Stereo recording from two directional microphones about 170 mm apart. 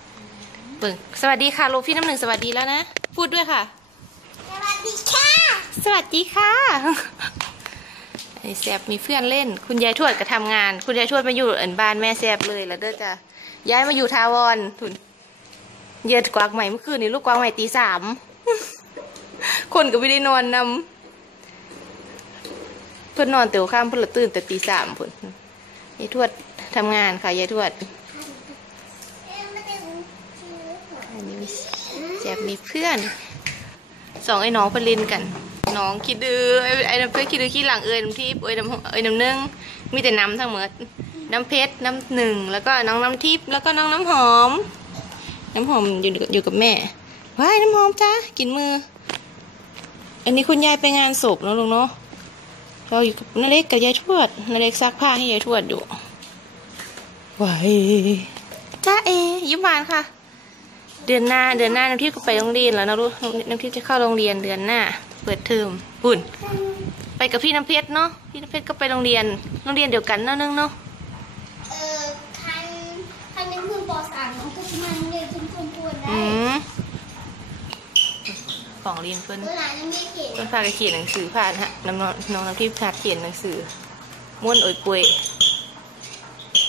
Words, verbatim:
เบิ่งสวัสดีค่ะลูกพี่น้ำหนึ่งสวัสดีแล้วนะพูดด้วยค่ะสวัสดีค่ะสวัสดีค่ะไอ้แซบมีเพื่อนเล่นคุณยายทวดก็ทำงานคุณยายทวดมาอยู่เอินบ้านแม่แซบเลยแล้วเด้อจ้ะย้ายมาอยู่ทาวรทุนเยอะกวางใหม่เมื่อคืนนี้ลูกกวางใหม่ตีสามคนก็ไม่ได้นอนนำเพื่อนนอนเตี๋ยวข้ามเพื่อนตื่นแต่ตีสามพุ่นยายทวดทำงานค่ะยายทวดอันนี้แซบมีเพื่อนสองไอ้น้องเพื่อนเล่นกันน้องคิดดื้อไอ้น้ำเพชรคิดดื้อขี้หลังเอ้ยน้ำทิพย์เอ้ยน้ำเอ้ยน้ำนึ่งมีแต่น้ำทั้งหมดน้ำเพชรน้ำหนึ่งแล้วก็น้องน้ำทิพย์แล้วก็น้องน้ำหอมน้ำหอมอยู่อยู่กับแม่ว้ายน้ำหอมจ้ากินมืออันนี้คุณยายไปงานศพเนาะลุงเนาะเราอยู่กับนาเล็กกับยายทวดนาเล็กซักผ้าให้ยายทวดอยู่ว้ายจ้าเอยิ้มหวานค่ะเดือนหน้าเดือนหน้าน้ำทิพย์ก็ไปโรงเรียนแล้วนะลูกน้ำทิพย์จะเข้าโรงเรียนเดือนหน้าเปิดเทอมปุ่นไปกับพี่น้ำเพชรเนาะพี่น้ำเพชรก็ไปโรงเรียนโรงเรียนเดียวกันเนาะนึงเนาะเออคันคันนึงคือปอสามน้องก็จะมาเรียนชมชมพูนได้ของเรียนเพิ่นเพิ่นพาไปเขียนหนังสือผ่านฮะน้องน้องน้ำทิพย์พาเขียนหนังสือม้วนโอยป่วย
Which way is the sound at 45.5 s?
55° left (ahead or behind).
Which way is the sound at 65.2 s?
Centre (ahead or behind).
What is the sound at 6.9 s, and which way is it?
Dog, 5° left (ahead or behind).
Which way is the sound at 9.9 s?
5° left (ahead or behind).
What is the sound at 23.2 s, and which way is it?
Speech, 10° left (ahead or behind).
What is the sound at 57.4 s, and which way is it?
Speech, 40° left (ahead or behind).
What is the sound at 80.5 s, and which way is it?
A woman's voice, 15° right (ahead or behind).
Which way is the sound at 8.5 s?
20° right (ahead or behind).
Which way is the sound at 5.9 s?
30° left (ahead or behind).